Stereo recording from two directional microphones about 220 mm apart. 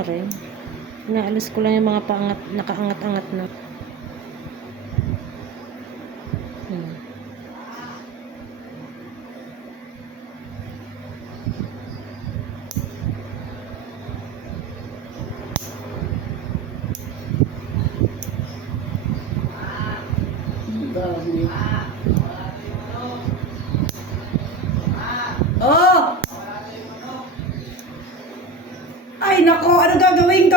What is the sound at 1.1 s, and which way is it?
A woman's voice, 45° right (ahead or behind).